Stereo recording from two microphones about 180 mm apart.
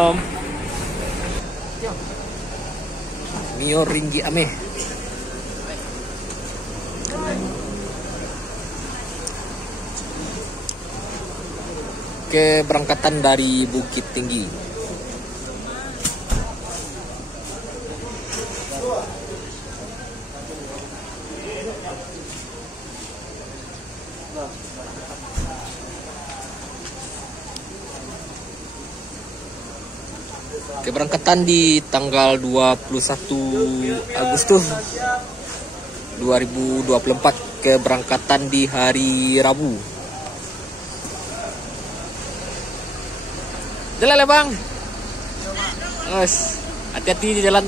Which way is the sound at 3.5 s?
15° left (ahead or behind).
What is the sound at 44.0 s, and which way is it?
Speech, 5° left (ahead or behind).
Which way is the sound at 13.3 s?
25° left (ahead or behind).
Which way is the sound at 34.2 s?
15° left (ahead or behind).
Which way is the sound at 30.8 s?
Centre (ahead or behind).